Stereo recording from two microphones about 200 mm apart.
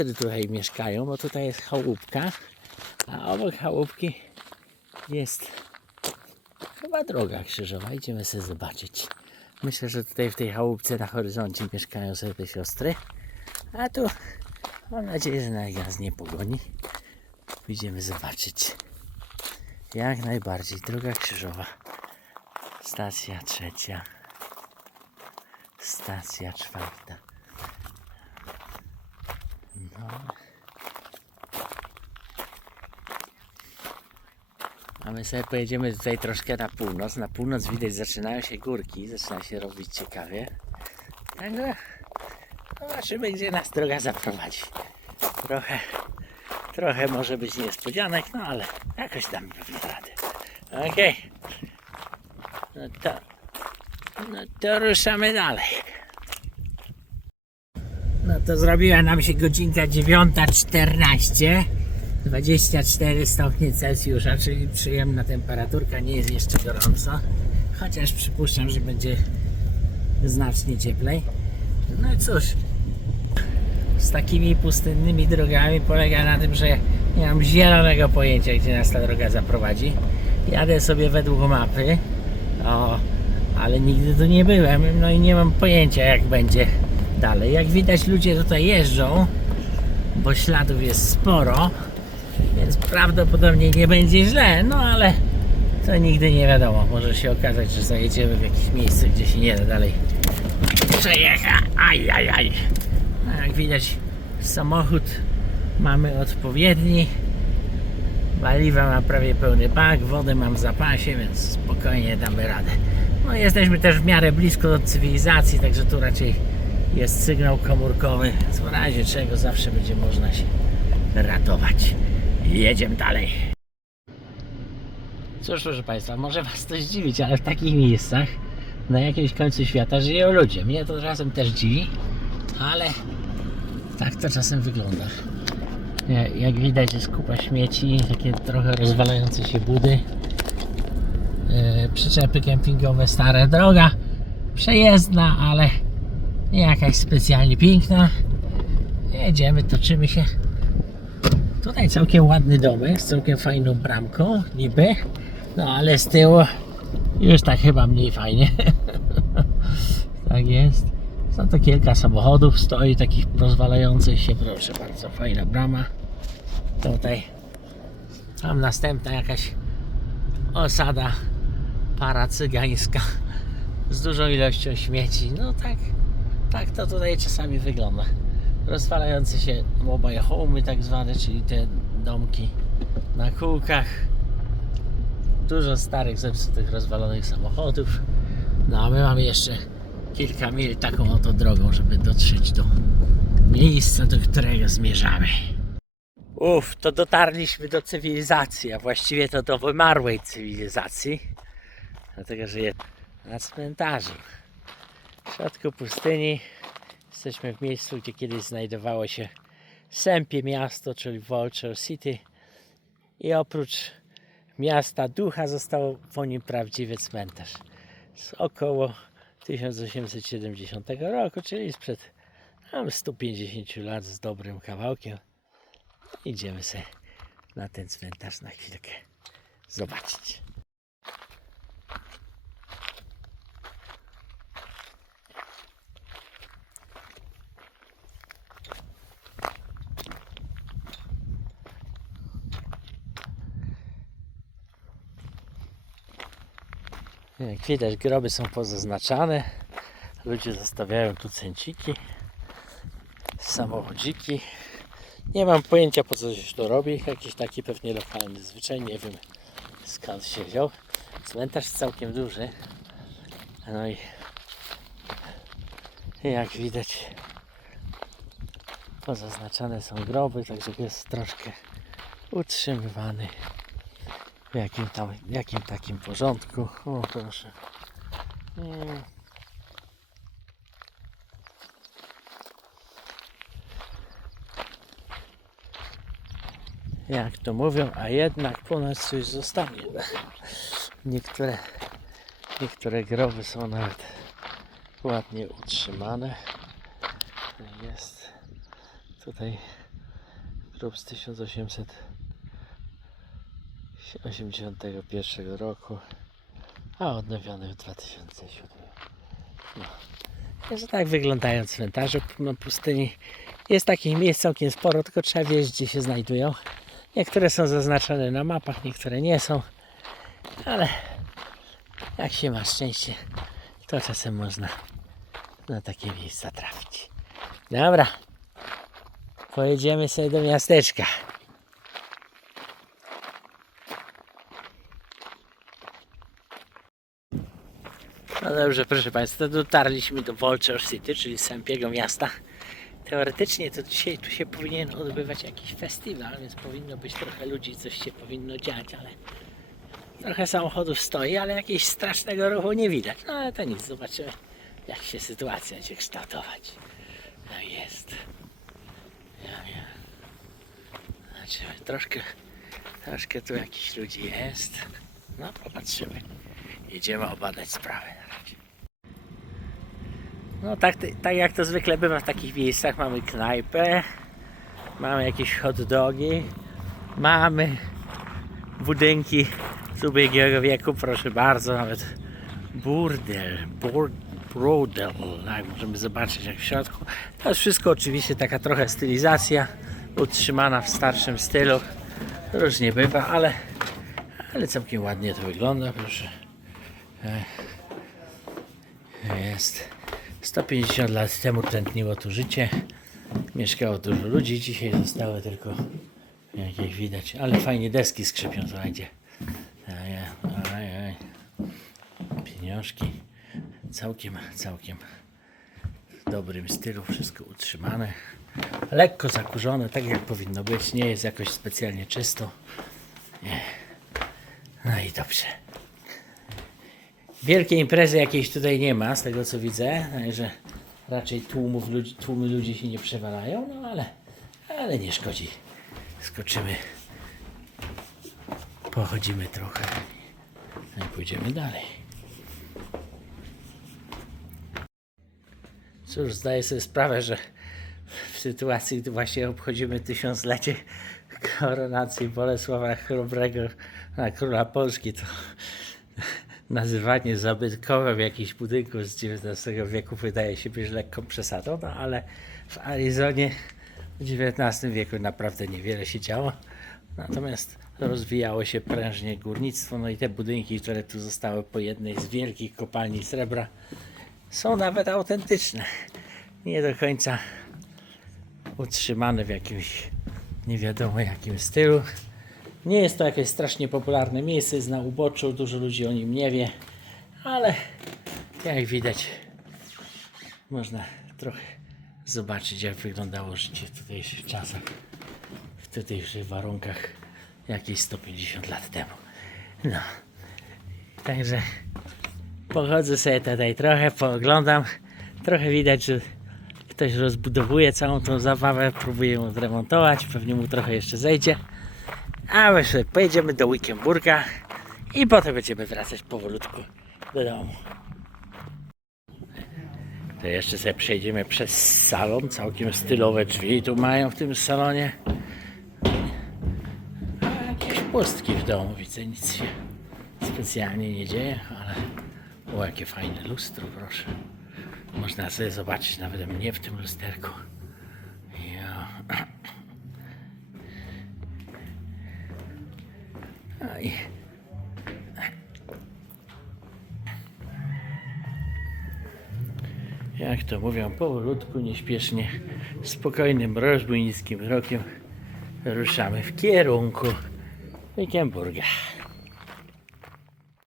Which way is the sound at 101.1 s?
5° left (ahead or behind).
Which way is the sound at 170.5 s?
5° left (ahead or behind).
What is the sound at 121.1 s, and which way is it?
Speech, 10° left (ahead or behind).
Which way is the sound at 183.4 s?
Centre (ahead or behind).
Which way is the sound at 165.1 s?
15° right (ahead or behind).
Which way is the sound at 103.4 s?
10° left (ahead or behind).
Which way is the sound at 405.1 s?
15° right (ahead or behind).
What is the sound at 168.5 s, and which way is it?
Speech, 10° left (ahead or behind).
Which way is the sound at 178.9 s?
15° right (ahead or behind).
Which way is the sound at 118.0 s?
Centre (ahead or behind).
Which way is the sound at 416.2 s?
Centre (ahead or behind).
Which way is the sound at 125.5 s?
5° left (ahead or behind).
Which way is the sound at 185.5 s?
10° right (ahead or behind).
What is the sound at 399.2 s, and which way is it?
Speech, centre (ahead or behind).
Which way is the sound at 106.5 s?
10° left (ahead or behind).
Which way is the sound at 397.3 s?
Centre (ahead or behind).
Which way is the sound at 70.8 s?
10° left (ahead or behind).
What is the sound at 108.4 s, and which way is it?
Speech, 10° left (ahead or behind).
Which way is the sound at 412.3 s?
Centre (ahead or behind).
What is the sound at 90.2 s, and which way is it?
Speech, 15° left (ahead or behind).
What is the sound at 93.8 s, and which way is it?
Speech, 10° left (ahead or behind).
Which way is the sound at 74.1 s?
5° left (ahead or behind).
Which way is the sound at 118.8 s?
20° left (ahead or behind).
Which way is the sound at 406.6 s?
5° right (ahead or behind).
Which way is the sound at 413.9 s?
Centre (ahead or behind).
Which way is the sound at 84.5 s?
5° left (ahead or behind).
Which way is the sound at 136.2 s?
5° left (ahead or behind).